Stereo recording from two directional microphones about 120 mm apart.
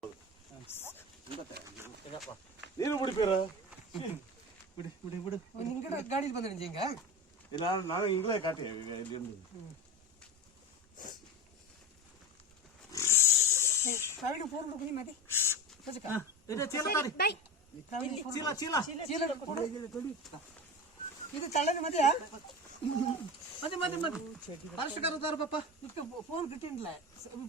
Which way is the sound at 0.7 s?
20° left (ahead or behind).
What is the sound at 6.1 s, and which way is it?
Speech, 65° left (ahead or behind).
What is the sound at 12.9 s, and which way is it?
Pig, 25° left (ahead or behind).